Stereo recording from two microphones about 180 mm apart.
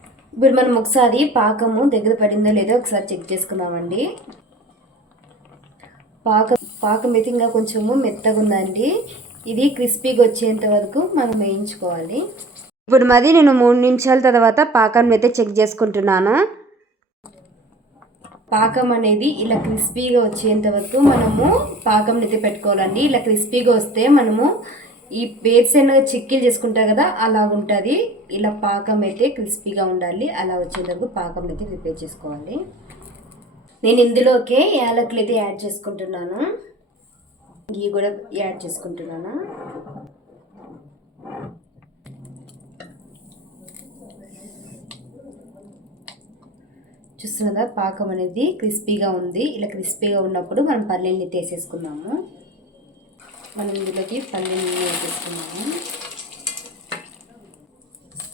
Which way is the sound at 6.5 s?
Centre (ahead or behind).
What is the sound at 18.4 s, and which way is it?
A woman's voice, 40° right (ahead or behind).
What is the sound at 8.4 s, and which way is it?
A woman's voice, 45° right (ahead or behind).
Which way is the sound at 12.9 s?
15° right (ahead or behind).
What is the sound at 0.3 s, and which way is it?
A woman's voice, 35° right (ahead or behind).